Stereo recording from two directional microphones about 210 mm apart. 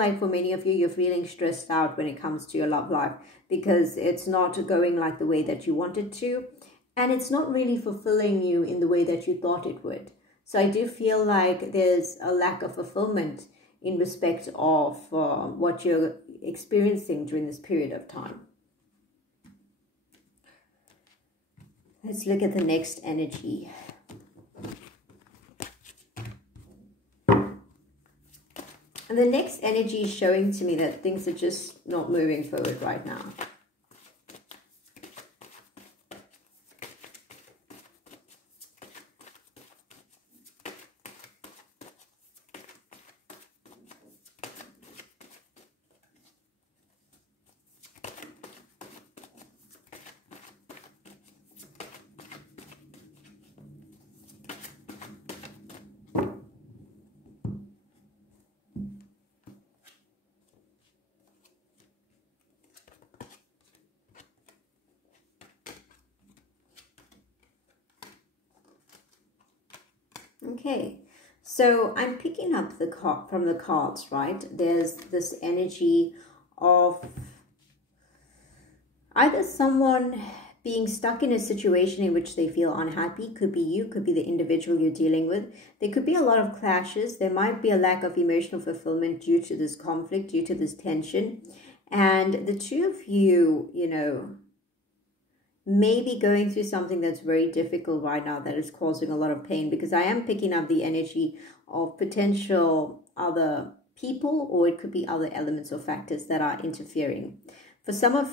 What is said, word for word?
Like for many of you, you're feeling stressed out when it comes to your love life because it's not going like the way that you wanted to, and it's not really fulfilling you in the way that you thought it would. So I do feel like there's a lack of fulfillment in respect of uh, what you're experiencing during this period of time. Let's look at the next energy. And the next energy is showing to me that things are just not moving forward right now. Okay, so I'm picking up the card from the cards, right? There's this energy of either someone being stuck in a situation in which they feel unhappy. Could be you, could be the individual you're dealing with. There could be a lot of clashes. There might be a lack of emotional fulfillment due to this conflict, due to this tension. And the two of you, you know, maybe going through something that's very difficult right now that is causing a lot of pain, because I am picking up the energy of potential other people, or it could be other elements or factors that are interfering. For some of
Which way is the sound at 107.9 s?
30° left (ahead or behind).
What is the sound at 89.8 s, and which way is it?
A woman's voice, 35° left (ahead or behind).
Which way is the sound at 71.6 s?
35° left (ahead or behind).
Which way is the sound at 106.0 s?
35° left (ahead or behind).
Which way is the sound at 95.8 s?
35° left (ahead or behind).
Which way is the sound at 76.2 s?
35° left (ahead or behind).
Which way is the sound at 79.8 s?
30° left (ahead or behind).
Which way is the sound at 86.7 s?
30° left (ahead or behind).